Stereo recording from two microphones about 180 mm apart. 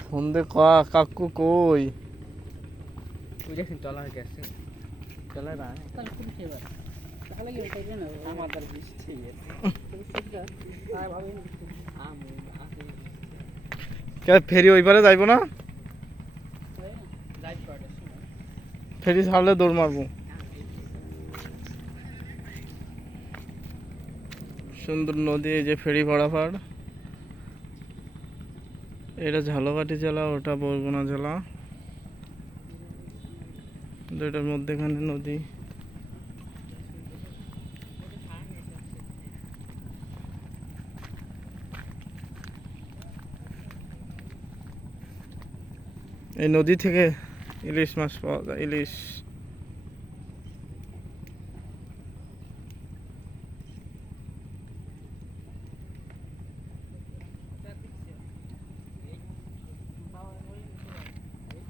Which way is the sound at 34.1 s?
5° left (ahead or behind).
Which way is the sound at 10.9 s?
45° right (ahead or behind).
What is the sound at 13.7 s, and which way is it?
Speech, 25° left (ahead or behind).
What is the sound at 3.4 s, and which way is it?
Speech, 30° left (ahead or behind).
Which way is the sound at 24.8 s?
10° left (ahead or behind).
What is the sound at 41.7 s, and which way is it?
Clip-clop, 5° right (ahead or behind).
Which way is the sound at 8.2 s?
30° right (ahead or behind).